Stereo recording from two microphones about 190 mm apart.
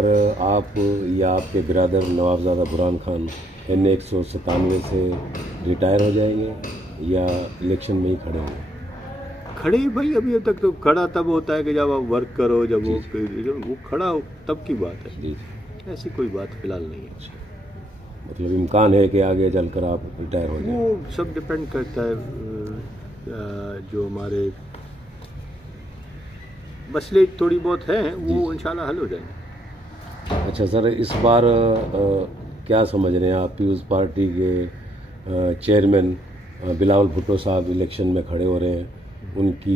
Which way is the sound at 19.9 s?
35° right (ahead or behind).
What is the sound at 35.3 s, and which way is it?
Speech, 35° right (ahead or behind).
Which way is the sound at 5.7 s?
35° right (ahead or behind).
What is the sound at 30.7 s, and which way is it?
Speech, 30° right (ahead or behind).